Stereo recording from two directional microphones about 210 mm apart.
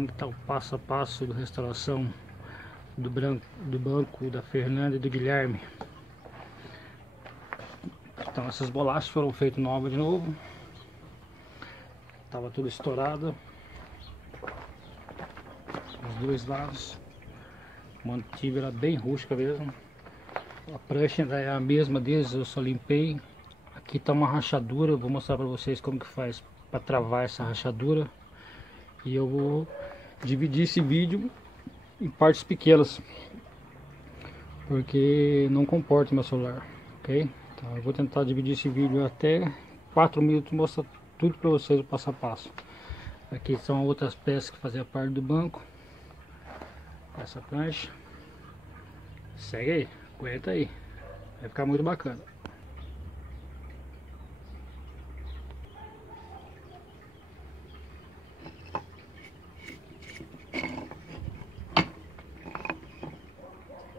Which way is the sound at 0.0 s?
15° left (ahead or behind).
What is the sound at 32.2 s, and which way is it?
Speech, 15° left (ahead or behind).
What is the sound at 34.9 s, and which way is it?
Speech, 50° left (ahead or behind).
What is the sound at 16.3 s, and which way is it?
Speech, 15° left (ahead or behind).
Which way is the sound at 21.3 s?
10° left (ahead or behind).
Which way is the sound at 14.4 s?
5° left (ahead or behind).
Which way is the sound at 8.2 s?
15° left (ahead or behind).